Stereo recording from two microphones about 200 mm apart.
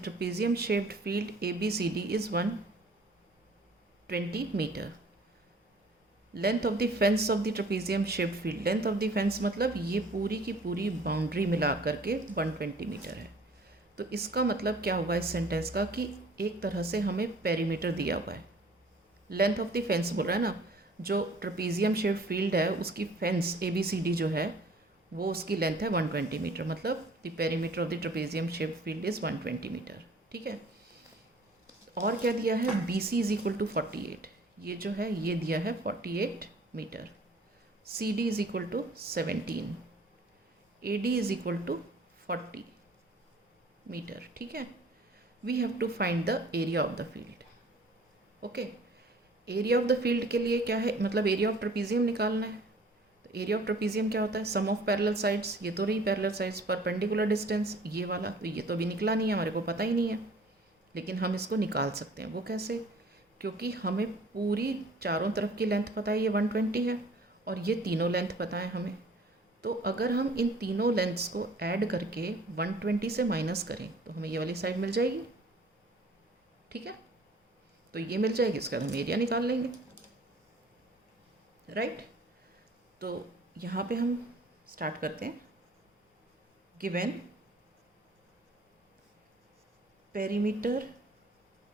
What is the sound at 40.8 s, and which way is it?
Speech, 50° right (ahead or behind).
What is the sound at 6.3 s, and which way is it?
Speech, 50° right (ahead or behind).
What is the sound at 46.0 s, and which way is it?
Speech, 50° right (ahead or behind).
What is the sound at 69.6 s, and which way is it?
Speech, 50° right (ahead or behind).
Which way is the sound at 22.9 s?
50° right (ahead or behind).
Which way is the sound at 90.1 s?
45° right (ahead or behind).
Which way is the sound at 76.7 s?
55° right (ahead or behind).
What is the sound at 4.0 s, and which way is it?
Speech, 50° right (ahead or behind).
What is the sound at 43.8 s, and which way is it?
Speech, 50° right (ahead or behind).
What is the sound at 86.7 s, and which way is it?
Speech, 45° right (ahead or behind).